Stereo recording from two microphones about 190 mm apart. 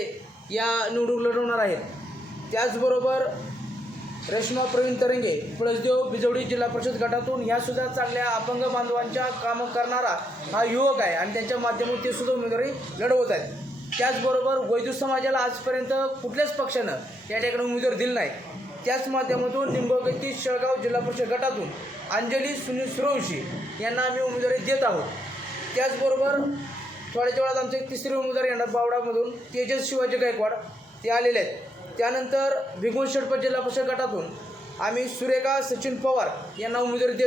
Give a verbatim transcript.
या निवडणूक लढवणार आहेत. त्याचबरोबर रेश्मा प्रवीण तरंगे पळसदेव बिजवडी जिल्हा परिषद गटातून ह्यासुद्धा चांगल्या अपंग बांधवांच्या कामं करणारा हा युवक आहे आणि त्यांच्या माध्यमातून ते सुद्धा उमेदवारी लढवत आहेत. त्याचबरोबर वैद्य समाजाला आजपर्यंत कुठल्याच पक्षानं या ठिकाणी उमेदवार दिली नाही. त्याच माध्यमातून निंबोगती शेळगाव जिल्हा परिषद गटातून अंजली सुनील सूर्यवंशी यांना आम्ही उमेदवारी देत आहोत. त्याचबरोबर थोड्याच्या वेळात आमचे तिसरे उमेदवार येणार बावडामधून तेजस शिवाजी गायकवाड ते आलेले आहेत. त्यानंतर भिगवण शेळपत जिल्हा परिषद गटातून आम्ही सुरेखा सचिन पवार यांना उमेदवारी देत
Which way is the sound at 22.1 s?
5° right (ahead or behind).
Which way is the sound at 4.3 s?
20° left (ahead or behind).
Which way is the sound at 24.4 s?
10° right (ahead or behind).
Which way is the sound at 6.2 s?
5° left (ahead or behind).